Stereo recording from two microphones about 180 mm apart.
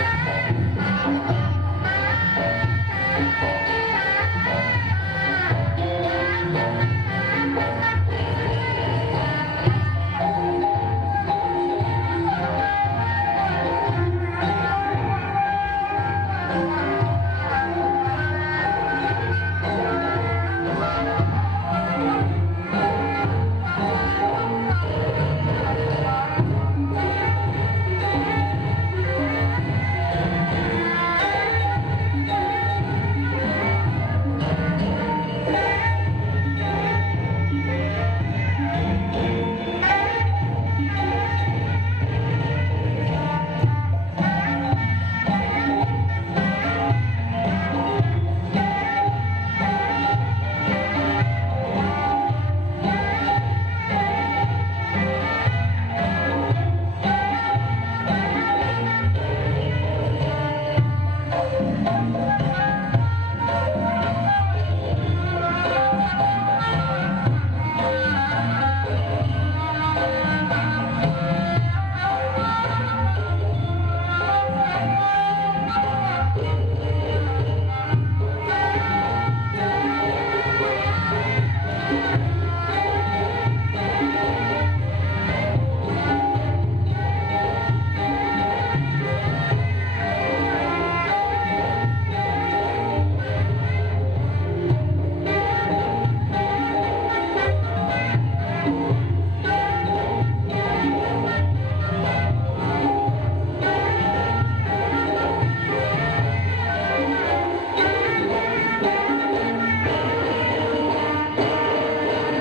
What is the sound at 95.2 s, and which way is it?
Music, 35° right (ahead or behind).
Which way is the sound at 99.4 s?
35° right (ahead or behind).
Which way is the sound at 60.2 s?
35° right (ahead or behind).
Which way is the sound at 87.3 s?
30° right (ahead or behind).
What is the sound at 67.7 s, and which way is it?
Music, 30° right (ahead or behind).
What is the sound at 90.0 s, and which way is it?
Music, 35° right (ahead or behind).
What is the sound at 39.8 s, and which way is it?
Music, 35° right (ahead or behind).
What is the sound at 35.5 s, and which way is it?
Music, 35° right (ahead or behind).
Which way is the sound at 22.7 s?
25° right (ahead or behind).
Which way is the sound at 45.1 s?
35° right (ahead or behind).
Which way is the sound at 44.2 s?
35° right (ahead or behind).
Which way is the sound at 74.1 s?
30° right (ahead or behind).